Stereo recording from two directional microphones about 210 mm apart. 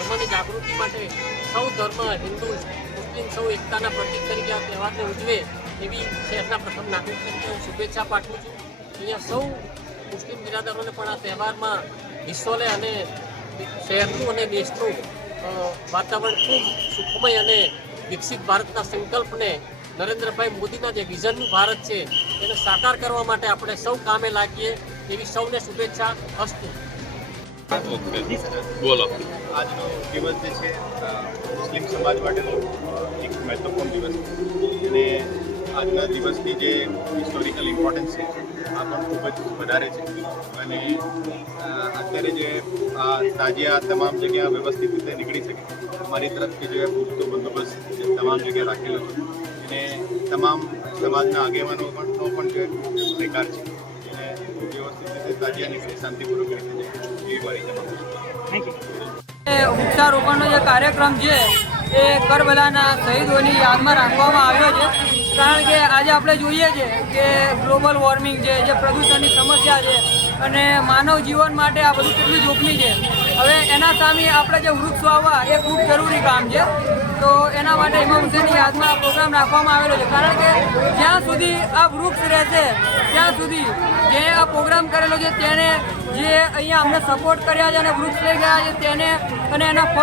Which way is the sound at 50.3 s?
25° right (ahead or behind).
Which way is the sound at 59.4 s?
5° left (ahead or behind).